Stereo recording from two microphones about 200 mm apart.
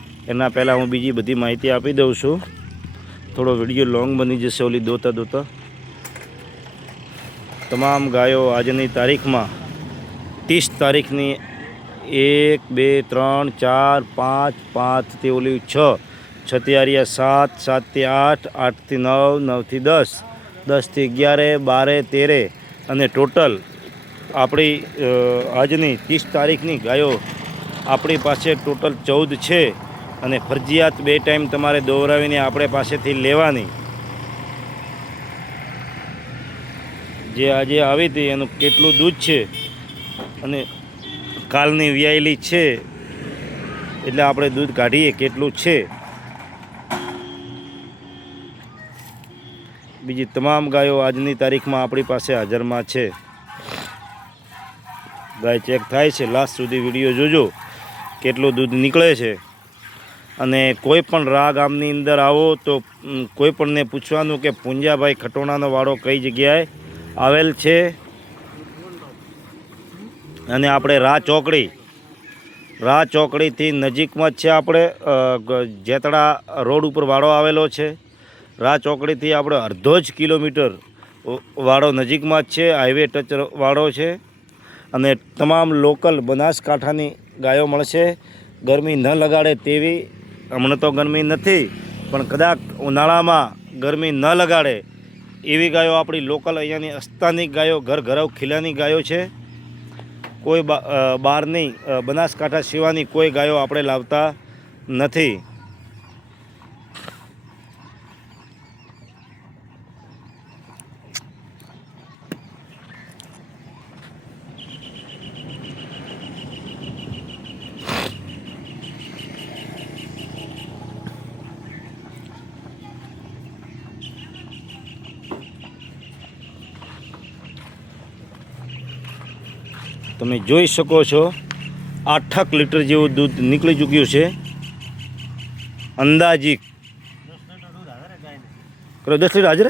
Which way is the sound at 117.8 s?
Centre (ahead or behind).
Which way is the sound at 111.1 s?
15° right (ahead or behind).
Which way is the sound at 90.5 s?
Centre (ahead or behind).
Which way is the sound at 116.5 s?
40° left (ahead or behind).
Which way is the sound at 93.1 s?
5° right (ahead or behind).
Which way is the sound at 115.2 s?
40° left (ahead or behind).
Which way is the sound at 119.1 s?
50° left (ahead or behind).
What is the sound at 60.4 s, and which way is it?
Speech, centre (ahead or behind).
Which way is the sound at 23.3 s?
5° right (ahead or behind).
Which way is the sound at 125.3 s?
30° right (ahead or behind).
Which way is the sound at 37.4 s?
5° left (ahead or behind).